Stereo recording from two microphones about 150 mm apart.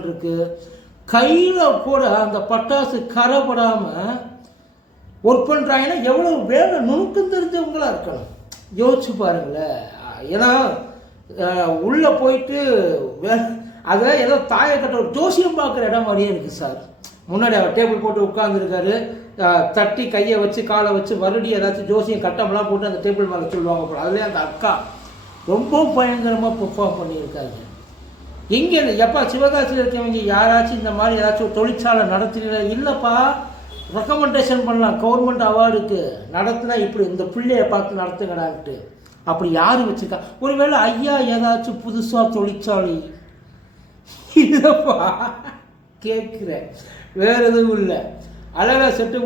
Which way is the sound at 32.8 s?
25° left (ahead or behind).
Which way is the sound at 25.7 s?
20° left (ahead or behind).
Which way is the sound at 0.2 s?
25° left (ahead or behind).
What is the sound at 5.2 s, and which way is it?
Speech, 20° left (ahead or behind).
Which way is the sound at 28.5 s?
25° left (ahead or behind).